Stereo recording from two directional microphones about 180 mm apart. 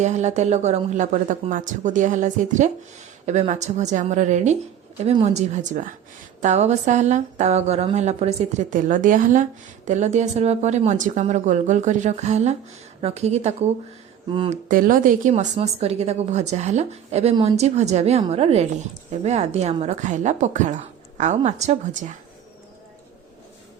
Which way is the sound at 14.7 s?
50° right (ahead or behind).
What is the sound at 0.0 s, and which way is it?
Speech, 40° right (ahead or behind).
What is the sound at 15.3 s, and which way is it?
Speech, 35° right (ahead or behind).